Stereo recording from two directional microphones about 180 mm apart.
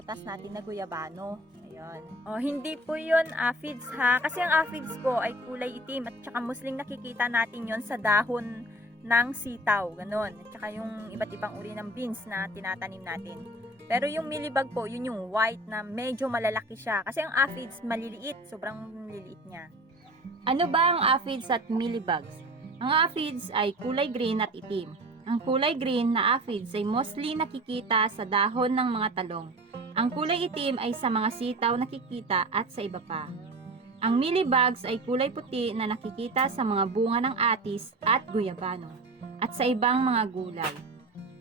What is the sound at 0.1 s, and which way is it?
Speech, 20° right (ahead or behind).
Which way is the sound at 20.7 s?
30° right (ahead or behind).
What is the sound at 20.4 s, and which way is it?
Speech, 30° right (ahead or behind).